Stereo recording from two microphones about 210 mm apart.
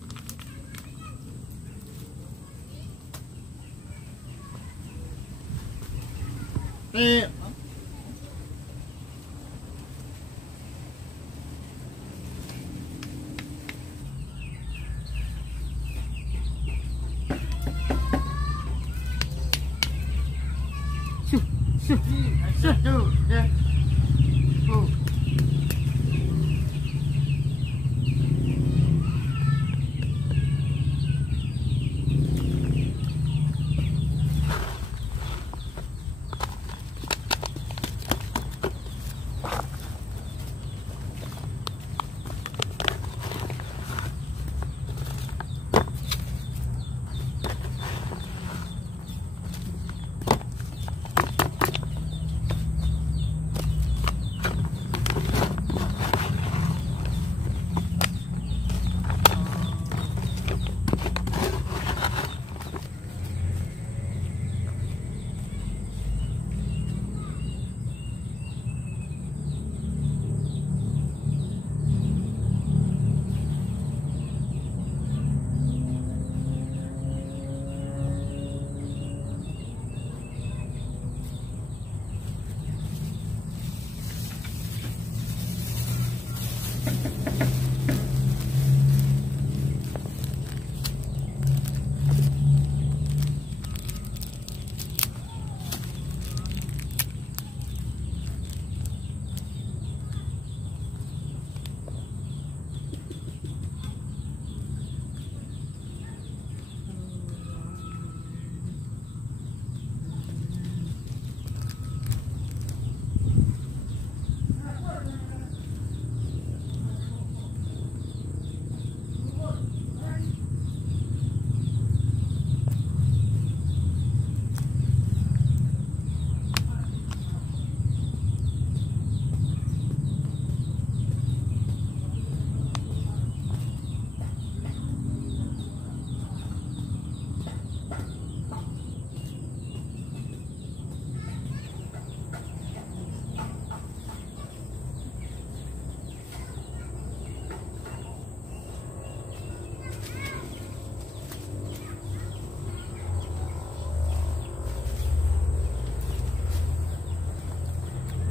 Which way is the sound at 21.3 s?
10° left (ahead or behind).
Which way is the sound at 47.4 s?
25° left (ahead or behind).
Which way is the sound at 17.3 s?
Centre (ahead or behind).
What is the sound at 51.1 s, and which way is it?
Horse, 25° left (ahead or behind).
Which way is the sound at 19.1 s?
15° left (ahead or behind).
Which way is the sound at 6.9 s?
25° left (ahead or behind).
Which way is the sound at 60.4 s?
25° left (ahead or behind).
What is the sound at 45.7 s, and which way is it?
Walk, 20° left (ahead or behind).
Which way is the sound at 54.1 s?
30° left (ahead or behind).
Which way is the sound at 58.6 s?
30° left (ahead or behind).